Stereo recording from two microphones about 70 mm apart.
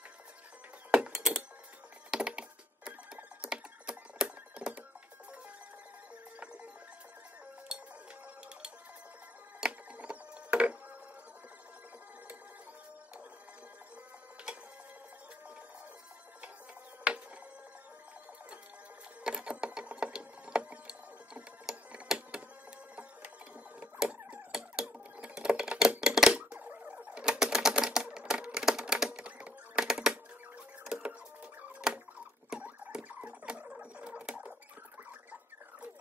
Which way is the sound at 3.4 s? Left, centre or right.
Centre.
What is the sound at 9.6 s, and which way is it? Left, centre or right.
Printer, centre.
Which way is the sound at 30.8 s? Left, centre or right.
Centre.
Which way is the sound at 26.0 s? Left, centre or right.
Centre.